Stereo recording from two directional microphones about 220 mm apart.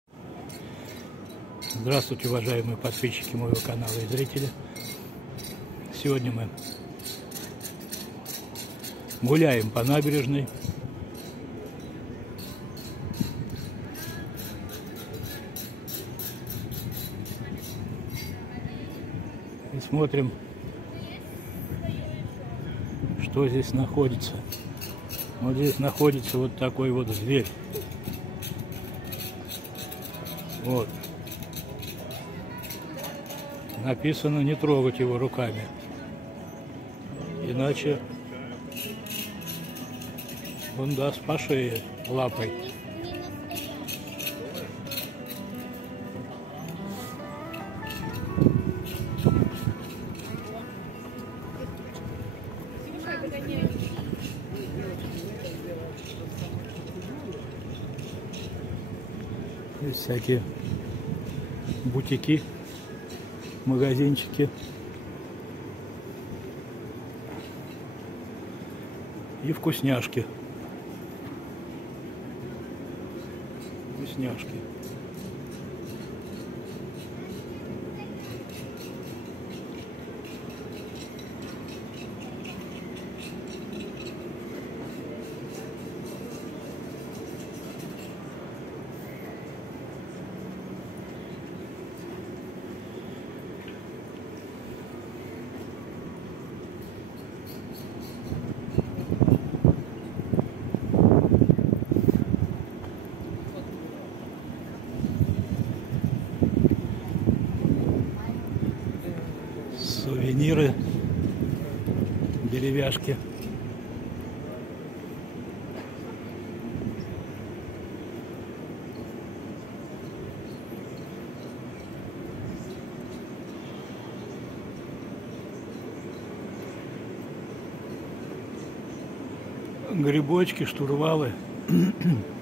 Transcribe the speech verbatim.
Здравствуйте, уважаемые подписчики моего канала и зрители. Сегодня мы гуляем по набережной. И смотрим, что здесь находится. Вот здесь находится вот такой вот зверь. Вот. Написано не трогать его руками, иначе он даст по шее лапой. Здесь всякие бутики, магазинчики. И вкусняшки. Вкусняшки. Сувениры, деревяшки. Грибочки, штурвалы.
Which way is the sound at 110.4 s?
Centre (ahead or behind).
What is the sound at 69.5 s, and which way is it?
Speech, 5° left (ahead or behind).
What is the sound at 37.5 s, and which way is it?
Speech, centre (ahead or behind).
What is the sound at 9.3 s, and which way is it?
Speech, centre (ahead or behind).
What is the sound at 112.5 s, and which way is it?
Speech, 5° left (ahead or behind).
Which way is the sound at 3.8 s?
50° right (ahead or behind).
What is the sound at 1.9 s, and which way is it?
A man's voice, 5° right (ahead or behind).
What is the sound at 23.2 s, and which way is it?
Speech, 10° right (ahead or behind).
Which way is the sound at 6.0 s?
5° left (ahead or behind).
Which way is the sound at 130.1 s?
Centre (ahead or behind).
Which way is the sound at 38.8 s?
45° left (ahead or behind).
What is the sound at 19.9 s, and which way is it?
A man's voice, 15° right (ahead or behind).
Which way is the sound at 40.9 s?
Centre (ahead or behind).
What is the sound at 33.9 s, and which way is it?
Speech, centre (ahead or behind).